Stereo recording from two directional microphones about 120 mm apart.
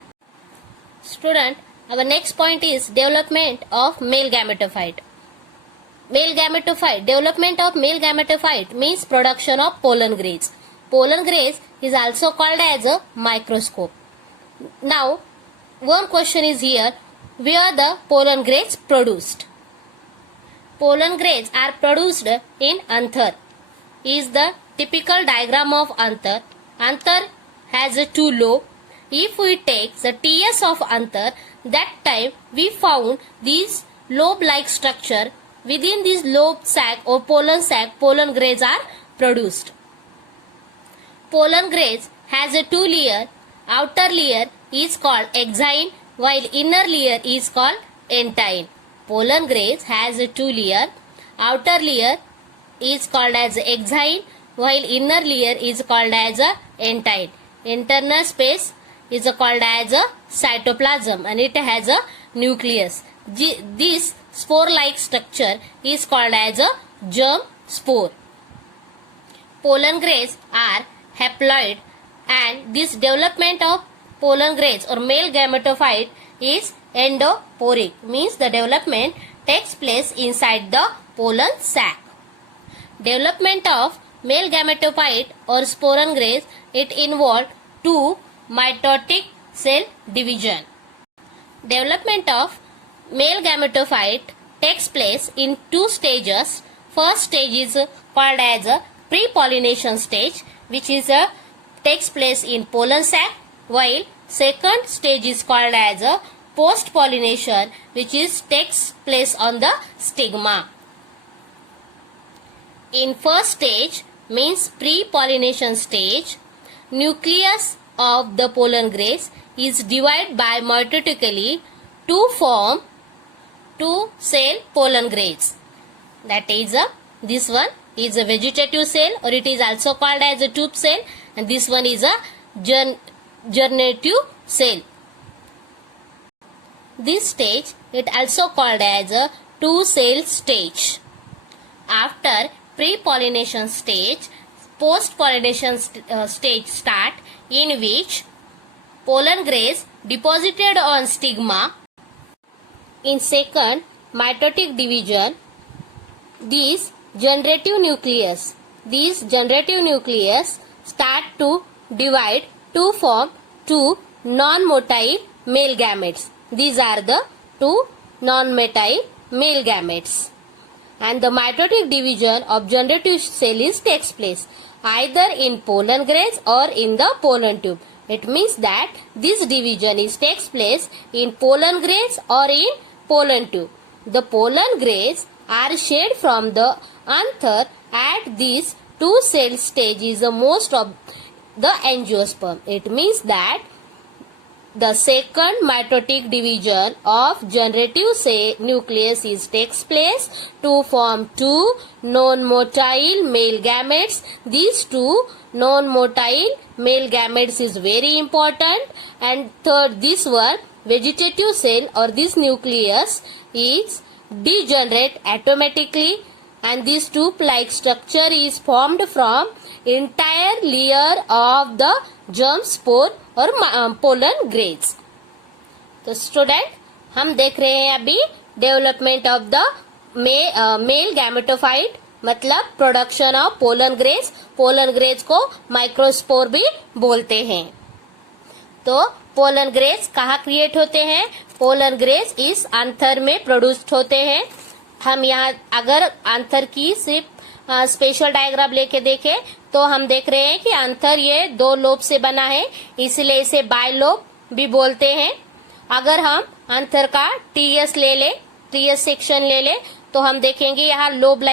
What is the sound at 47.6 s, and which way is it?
A woman's voice, 55° right (ahead or behind).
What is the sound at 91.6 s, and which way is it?
A woman's voice, 60° right (ahead or behind).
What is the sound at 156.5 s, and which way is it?
A woman's voice, 40° right (ahead or behind).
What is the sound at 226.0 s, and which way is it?
A woman's voice, 40° right (ahead or behind).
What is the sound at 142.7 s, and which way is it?
A woman's voice, 60° right (ahead or behind).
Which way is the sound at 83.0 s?
55° right (ahead or behind).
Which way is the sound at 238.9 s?
30° right (ahead or behind).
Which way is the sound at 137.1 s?
50° right (ahead or behind).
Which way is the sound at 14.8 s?
45° right (ahead or behind).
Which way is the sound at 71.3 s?
65° right (ahead or behind).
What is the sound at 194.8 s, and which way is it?
A woman's voice, 40° right (ahead or behind).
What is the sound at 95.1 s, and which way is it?
A woman's voice, 50° right (ahead or behind).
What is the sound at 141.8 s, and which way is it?
A woman's voice, 65° right (ahead or behind).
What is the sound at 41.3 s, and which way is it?
A woman's voice, 50° right (ahead or behind).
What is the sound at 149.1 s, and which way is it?
A woman's voice, 60° right (ahead or behind).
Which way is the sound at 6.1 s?
45° right (ahead or behind).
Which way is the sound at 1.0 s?
55° right (ahead or behind).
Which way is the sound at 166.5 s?
40° right (ahead or behind).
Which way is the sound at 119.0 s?
50° right (ahead or behind).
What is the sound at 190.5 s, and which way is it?
A woman's voice, 40° right (ahead or behind).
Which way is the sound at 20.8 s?
55° right (ahead or behind).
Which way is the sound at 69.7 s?
55° right (ahead or behind).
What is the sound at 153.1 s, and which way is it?
A woman's voice, 45° right (ahead or behind).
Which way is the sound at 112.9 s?
60° right (ahead or behind).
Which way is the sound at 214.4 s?
40° right (ahead or behind).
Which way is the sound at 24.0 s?
50° right (ahead or behind).